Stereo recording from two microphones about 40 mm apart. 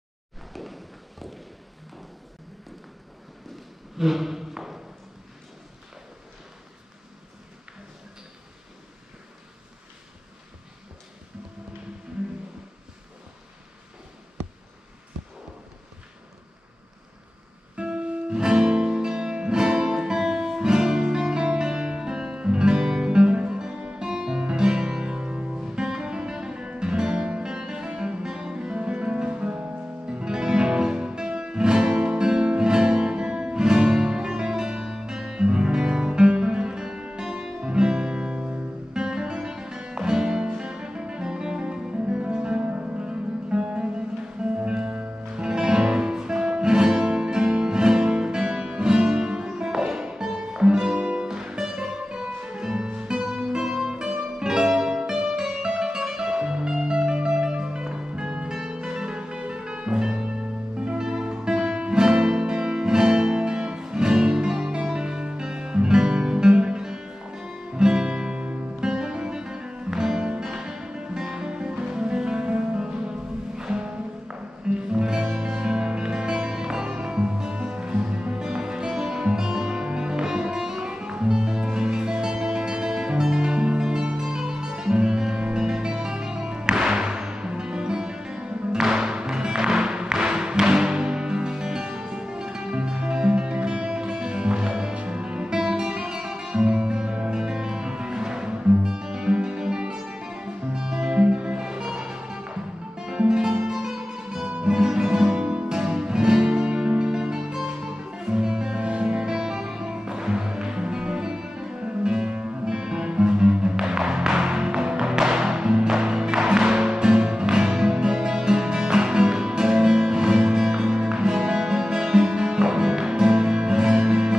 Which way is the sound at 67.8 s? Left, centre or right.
Centre.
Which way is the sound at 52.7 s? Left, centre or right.
Centre.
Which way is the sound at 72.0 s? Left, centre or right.
Centre.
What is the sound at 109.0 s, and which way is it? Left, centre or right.
Music, right.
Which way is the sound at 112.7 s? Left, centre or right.
Right.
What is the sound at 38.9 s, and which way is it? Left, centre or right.
Guitar, centre.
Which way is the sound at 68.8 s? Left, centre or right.
Centre.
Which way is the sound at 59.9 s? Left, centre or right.
Right.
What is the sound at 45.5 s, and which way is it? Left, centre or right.
Music, centre.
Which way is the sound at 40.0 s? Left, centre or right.
Centre.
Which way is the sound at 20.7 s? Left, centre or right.
Centre.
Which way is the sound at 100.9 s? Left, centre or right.
Right.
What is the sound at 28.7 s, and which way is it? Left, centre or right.
Music, right.